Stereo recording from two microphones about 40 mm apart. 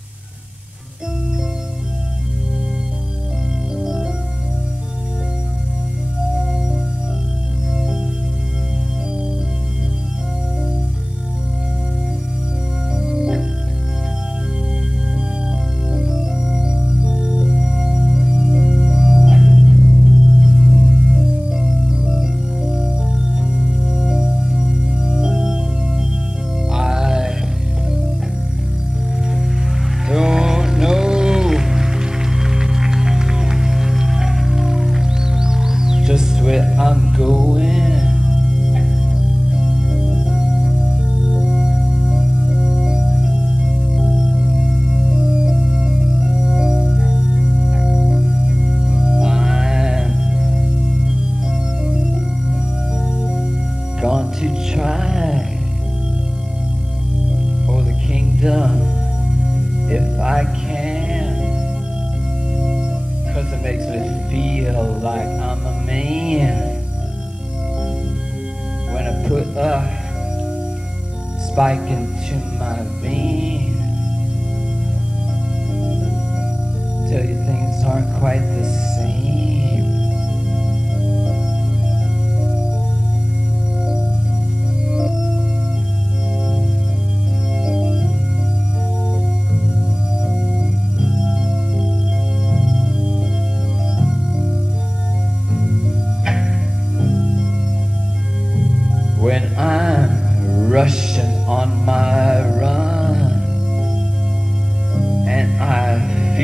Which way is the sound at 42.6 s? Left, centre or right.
Centre.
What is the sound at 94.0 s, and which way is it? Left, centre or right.
Music, centre.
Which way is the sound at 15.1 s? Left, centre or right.
Centre.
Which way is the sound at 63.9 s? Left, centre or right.
Centre.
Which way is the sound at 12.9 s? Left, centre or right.
Centre.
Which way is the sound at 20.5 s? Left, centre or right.
Centre.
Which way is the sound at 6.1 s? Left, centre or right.
Centre.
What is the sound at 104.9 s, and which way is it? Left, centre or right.
Music, centre.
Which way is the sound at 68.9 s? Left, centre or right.
Centre.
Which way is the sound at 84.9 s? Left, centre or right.
Centre.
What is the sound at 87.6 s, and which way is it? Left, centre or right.
Organ, centre.